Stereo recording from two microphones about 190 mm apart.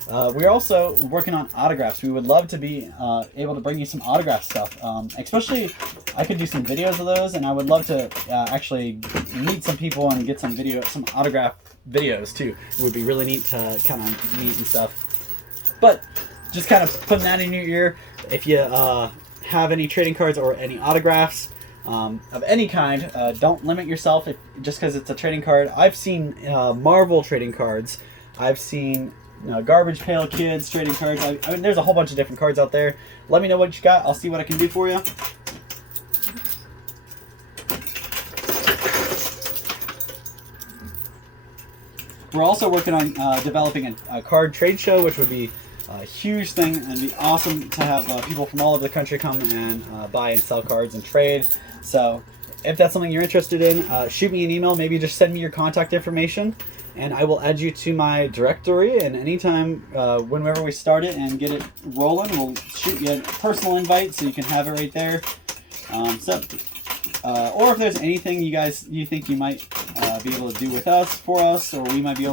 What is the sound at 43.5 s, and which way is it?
Speech, 50° right (ahead or behind).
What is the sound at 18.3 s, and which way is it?
Speech, 50° right (ahead or behind).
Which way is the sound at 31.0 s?
35° right (ahead or behind).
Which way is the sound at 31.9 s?
65° right (ahead or behind).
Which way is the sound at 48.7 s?
60° right (ahead or behind).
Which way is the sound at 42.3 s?
25° right (ahead or behind).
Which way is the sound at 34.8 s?
45° right (ahead or behind).